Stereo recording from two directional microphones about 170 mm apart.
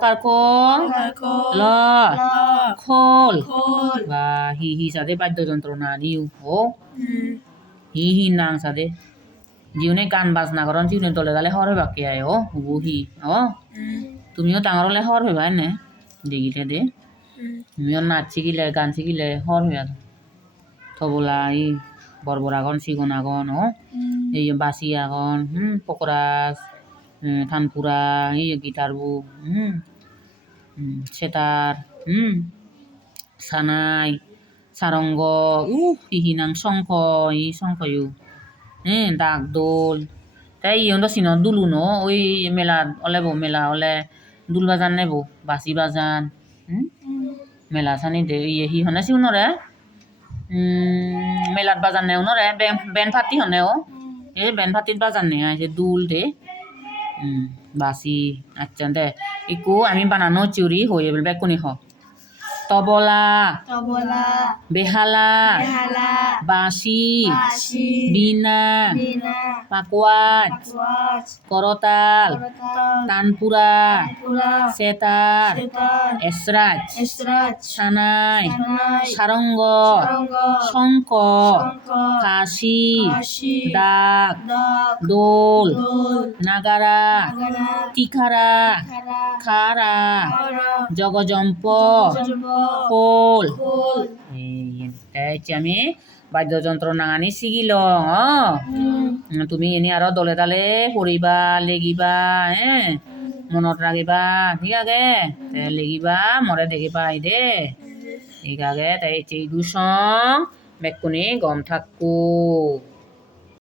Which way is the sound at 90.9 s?
30° right (ahead or behind).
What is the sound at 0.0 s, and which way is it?
Speech, 35° right (ahead or behind).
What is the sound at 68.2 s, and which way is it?
Speech, 30° right (ahead or behind).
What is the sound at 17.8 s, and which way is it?
Speech, 20° right (ahead or behind).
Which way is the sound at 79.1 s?
30° right (ahead or behind).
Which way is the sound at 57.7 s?
30° right (ahead or behind).